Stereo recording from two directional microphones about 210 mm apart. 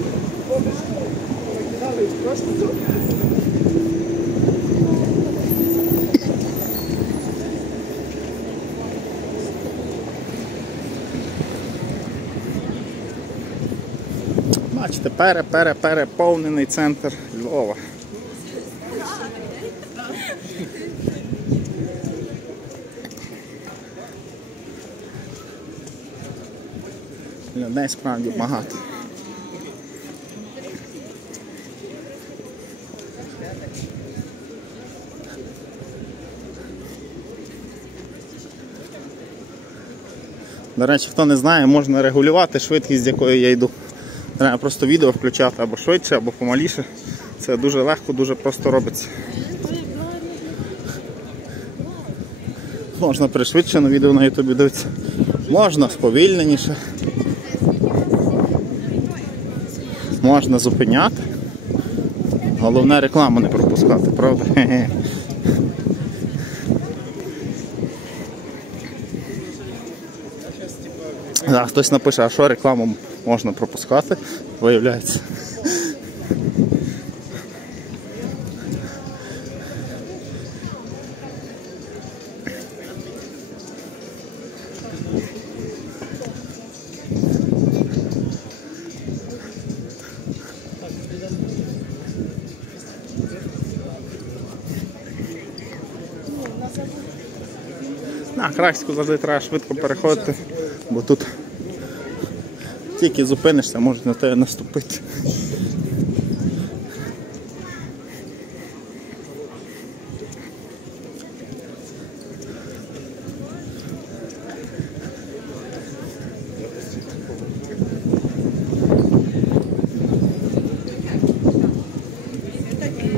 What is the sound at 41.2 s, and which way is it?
Speech, 20° right (ahead or behind).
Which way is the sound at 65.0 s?
25° right (ahead or behind).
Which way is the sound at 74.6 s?
25° right (ahead or behind).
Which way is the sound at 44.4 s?
25° right (ahead or behind).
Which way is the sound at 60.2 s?
20° right (ahead or behind).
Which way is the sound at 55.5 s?
30° right (ahead or behind).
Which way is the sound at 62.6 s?
30° right (ahead or behind).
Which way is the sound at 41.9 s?
15° left (ahead or behind).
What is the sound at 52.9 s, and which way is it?
Speech, 30° right (ahead or behind).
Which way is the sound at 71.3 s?
20° right (ahead or behind).